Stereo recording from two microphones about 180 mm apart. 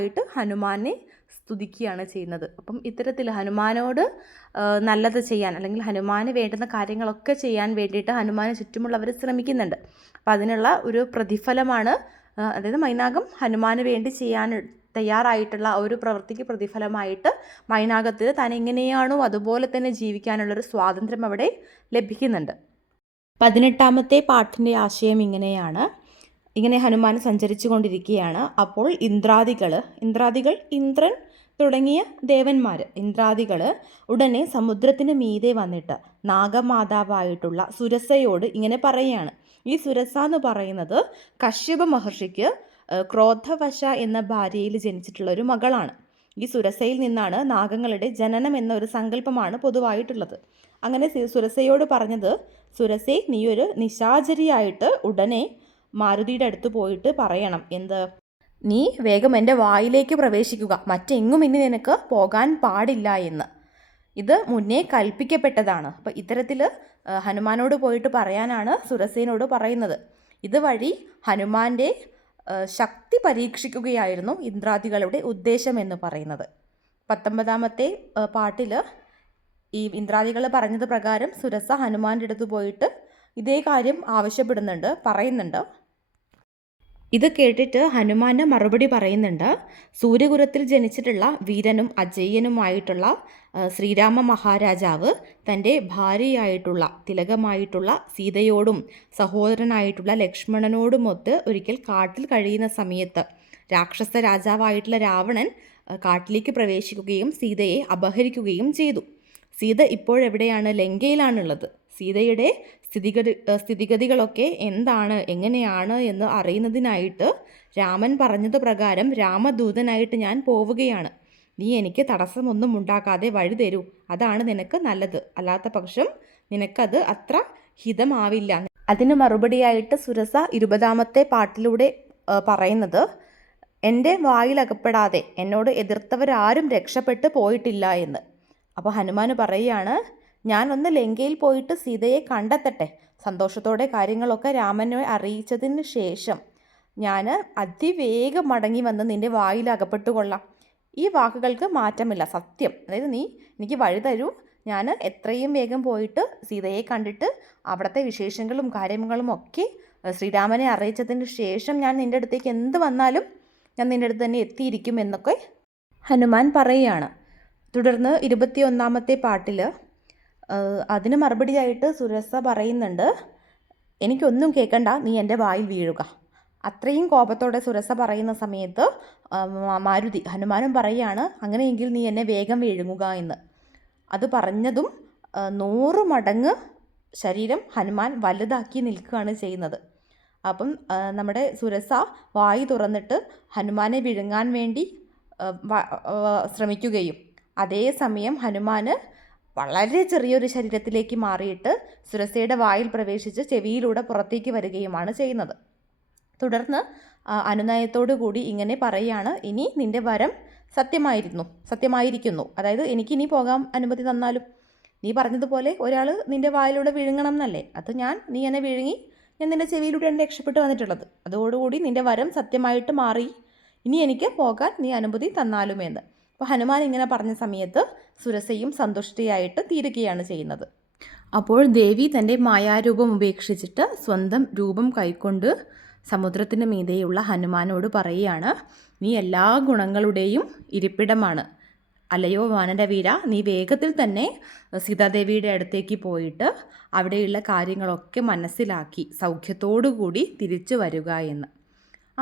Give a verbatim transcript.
ആയിട്ട് ഹനുമാനെ സ്തുതിക്കുകയാണ് ചെയ്യുന്നത്. അപ്പം ഇത്തരത്തിൽ ഹനുമാനോട് നല്ലത് ചെയ്യാൻ അല്ലെങ്കിൽ ഹനുമാന് വേണ്ടുന്ന കാര്യങ്ങളൊക്കെ ചെയ്യാൻ വേണ്ടിയിട്ട് ഹനുമാന് ചുറ്റുമുള്ളവർ ശ്രമിക്കുന്നുണ്ട്. അപ്പോൾ അതിനുള്ള ഒരു പ്രതിഫലമാണ്, അതായത് മൈനാകം ഹനുമാന് വേണ്ടി ചെയ്യാൻ തയ്യാറായിട്ടുള്ള ഒരു പ്രവൃത്തിക്ക് പ്രതിഫലമായിട്ട് മൈനാകത്തിന് താൻ എങ്ങനെയാണോ അതുപോലെ തന്നെ ജീവിക്കാനുള്ളൊരു സ്വാതന്ത്ര്യം അവിടെ ലഭിക്കുന്നുണ്ട്. പതിനെട്ടാമത്തെ പാഠത്തിൻ്റെ ആശയം ഇങ്ങനെയാണ്. ഇങ്ങനെ ഹനുമാൻ സഞ്ചരിച്ചു കൊണ്ടിരിക്കുകയാണ്. അപ്പോൾ ഇന്ദ്രാദികൾ ഇന്ദ്രാദികൾ ഇന്ദ്രൻ തുടങ്ങിയ ദേവന്മാർ ഇന്ദ്രാദികൾ ഉടനെ സമുദ്രത്തിന് മീതെ വന്നിട്ട് നാഗമാതാവായിട്ടുള്ള സുരസയോട് ഇങ്ങനെ പറയുകയാണ്. ഈ സുരസ എന്ന് പറയുന്നത് കശ്യപ മഹർഷിക്ക് ക്രോധവശ എന്ന ഭാര്യയിൽ ജനിച്ചിട്ടുള്ള ഒരു മകളാണ്. ഈ സുരസയിൽ നിന്നാണ് നാഗങ്ങളുടെ ജനനം എന്ന ഒരു സങ്കല്പമാണ് പൊതുവായിട്ടുള്ളത്. അങ്ങനെ സുരസയോട് പറഞ്ഞത്, സുരസേ നീ ഒരു നിശാചരിയായിട്ട് ഉടനെ മാരുതിയുടെ അടുത്ത് പോയിട്ട് പറയണം, എന്ത്, നീ വേഗം എൻ്റെ വായിലേക്ക് പ്രവേശിക്കുക, മറ്റെങ്ങും ഇനി നിനക്ക് പോകാൻ പാടില്ല എന്ന്. ഇത് മുന്നേ കൽപ്പിക്കപ്പെട്ടതാണ്. അപ്പോൾ ഇത്തരത്തിൽ ഹനുമാനോട് പോയിട്ട് പറയാനാണ് സുരസേനോട് പറയുന്നത്. ഇതുവഴി ഹനുമാൻ്റെ ശക്തി പരീക്ഷിക്കുകയായിരുന്നു ഇന്ദ്രാദികളുടെ ഉദ്ദേശം എന്ന് പറയുന്നത്. പത്തൊമ്പതാമത്തെ പാട്ടിൽ ഈ ഇന്ദ്രാദികൾ പറഞ്ഞത് പ്രകാരം സുരസ ഹനുമാൻ്റെ അടുത്ത് പോയിട്ട് ഇതേ കാര്യം ആവശ്യപ്പെടുന്നുണ്ട്, പറയുന്നുണ്ട്. ഇത് കേട്ടിട്ട് ഹനുമാന് മറുപടി പറയുന്നുണ്ട്. സൂര്യകുലത്തിൽ ജനിച്ചിട്ടുള്ള വീരനും അജയ്യനുമായിട്ടുള്ള ശ്രീരാമ മഹാരാജാവ് തൻ്റെ ഭാര്യയായിട്ടുള്ള തിലകമായിട്ടുള്ള സീതയോടും സഹോദരനായിട്ടുള്ള ലക്ഷ്മണനോടുമൊത്ത് ഒരിക്കൽ കാട്ടിൽ കഴിയുന്ന സമയത്ത് രാക്ഷസ രാജാവായിട്ടുള്ള രാവണൻ കാട്ടിലേക്ക് പ്രവേശിക്കുകയും സീതയെ അപഹരിക്കുകയും ചെയ്തു. സീത ഇപ്പോഴെവിടെയാണ്? ലങ്കയിലാണുള്ളത്. സീതയുടെ സ്ഥിതിഗതി സ്ഥിതിഗതികളൊക്കെ എന്താണ്, എങ്ങനെയാണ് എന്ന് അറിയുന്നതിനായിട്ട് രാമൻ പറഞ്ഞത് പ്രകാരം രാമദൂതനായിട്ട് ഞാൻ പോവുകയാണ്. നീ എനിക്ക് തടസ്സമൊന്നും ഉണ്ടാക്കാതെ വഴി തരൂ, അതാണ് നിനക്ക് നല്ലത്. അല്ലാത്ത പക്ഷം നിനക്കത് അത്ര ഹിതമാവില്ല. അതിന് മറുപടിയായിട്ട് സുരസ ഇരുപതാമത്തെ പാട്ടിലൂടെ പറയുന്നത്, എൻ്റെ വായിലകപ്പെടാതെ എന്നോട് എതിർത്തവരാരും രക്ഷപ്പെട്ട് പോയിട്ടില്ല എന്ന്. അപ്പോൾ ഹനുമാൻ പറയുകയാണ്, ഞാനൊന്ന് ലങ്കയിൽ പോയിട്ട് സീതയെ കണ്ടെത്തട്ടെ. സന്തോഷത്തോടെ കാര്യങ്ങളൊക്കെ രാമനെ അറിയിച്ചതിന് ശേഷം ഞാൻ അതിവേഗം മടങ്ങി വന്ന് നിൻ്റെ വായിൽ അകപ്പെട്ടുകൊള്ളാം. ഈ വാക്കുകൾക്ക് മാറ്റമില്ല, സത്യം. അതായത് നീ എനിക്ക് വഴി തരൂ, ഞാൻ എത്രയും വേഗം പോയിട്ട് സീതയെ കണ്ടിട്ട് അവിടുത്തെ വിശേഷങ്ങളും കാര്യങ്ങളും ഒക്കെ ശ്രീരാമനെ അറിയിച്ചതിന് ശേഷം ഞാൻ നിൻ്റെ അടുത്തേക്ക് എന്ത് വന്നാലും ഞാൻ നിൻ്റെ അടുത്ത് തന്നെ എത്തിയിരിക്കും എന്നൊക്കെ ഹനുമാൻ പറയുകയാണ്. തുടർന്ന് ഇരുപത്തി ഒന്നാമത്തെ പാട്ടിൽ അതിന് മറുപടിയായിട്ട് സുരസ പറയുന്നുണ്ട്, എനിക്കൊന്നും കേൾക്കണ്ട, നീ എൻ്റെ വായിൽ വീഴുക. അത്രയും കോപത്തോടെ സുരസ പറയുന്ന സമയത്ത് മാരുതി ഹനുമാനും പറയുകയാണ്, അങ്ങനെയെങ്കിൽ നീ എന്നെ വേഗം വിഴുങ്ങുക എന്ന്. അത് പറഞ്ഞതും നൂറ് മടങ്ങ് ശരീരം ഹനുമാൻ വലുതാക്കി നിൽക്കുകയാണ് ചെയ്യുന്നത്. അപ്പം നമ്മുടെ സുരസ വായി തുറന്നിട്ട് ഹനുമാനെ വിഴുങ്ങാൻ വേണ്ടി ശ്രമിക്കുകയും അതേസമയം ഹനുമാന് വളരെ ചെറിയൊരു ശരീരത്തിലേക്ക് മാറിയിട്ട് സുരസയുടെ വായിൽ പ്രവേശിച്ച് ചെവിയിലൂടെ പുറത്തേക്ക് വരികയുമാണ് ചെയ്യുന്നത്. തുടർന്ന് അനുനയത്തോടു കൂടി ഇങ്ങനെ പറയുകയാണ്, ഇനി നിൻ്റെ വരം സത്യമായിരുന്നു സത്യമായിരിക്കുന്നു അതായത് എനിക്കിനി പോകാൻ അനുമതി തന്നാലും. നീ പറഞ്ഞതുപോലെ ഒരാൾ നിൻ്റെ വായിലൂടെ വിഴുങ്ങണം എന്നല്ലേ, അത് ഞാൻ നീ എന്നെ വിഴുങ്ങി ഞാൻ നിൻ്റെ ചെവിയിലൂടെയാണ് രക്ഷപ്പെട്ട് വന്നിട്ടുള്ളത്. അതോടുകൂടി നിൻ്റെ വരം സത്യമായിട്ട് മാറി, ഇനി എനിക്ക് പോകാൻ നീ അനുമതി തന്നാലുമെന്ന്. അപ്പോൾ ഹനുമാൻ ഇങ്ങനെ പറഞ്ഞ സമയത്ത് സുരസയും സന്തുഷ്ടിയായിട്ട് തീരുകയാണ് ചെയ്യുന്നത്. അപ്പോൾ ദേവി തൻ്റെ മായാരൂപം ഉപേക്ഷിച്ചിട്ട് സ്വന്തം രൂപം കൈക്കൊണ്ട് സമുദ്രത്തിന് മീതെയുള്ള ഹനുമാനോട് പറയുകയാണ്, നീ എല്ലാ ഗുണങ്ങളുടെയും ഇരിപ്പിടമാണ്. അല്ലയോ വാനരവീര, നീ വേഗത്തിൽ തന്നെ സീതാദേവിയുടെ അടുത്തേക്ക് പോയിട്ട് അവിടെയുള്ള കാര്യങ്ങളൊക്കെ മനസ്സിലാക്കി സൗഖ്യത്തോടു കൂടി തിരിച്ചു വരിക എന്ന്.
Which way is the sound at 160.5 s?
15° right (ahead or behind).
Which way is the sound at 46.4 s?
35° right (ahead or behind).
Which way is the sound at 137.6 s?
20° right (ahead or behind).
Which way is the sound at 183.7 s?
25° right (ahead or behind).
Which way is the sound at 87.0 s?
50° right (ahead or behind).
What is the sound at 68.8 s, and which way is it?
A woman's voice, 25° right (ahead or behind).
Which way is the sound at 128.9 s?
10° right (ahead or behind).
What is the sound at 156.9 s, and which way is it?
A woman's voice, 15° right (ahead or behind).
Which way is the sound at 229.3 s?
25° right (ahead or behind).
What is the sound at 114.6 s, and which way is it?
Speech, 60° right (ahead or behind).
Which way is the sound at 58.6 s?
25° right (ahead or behind).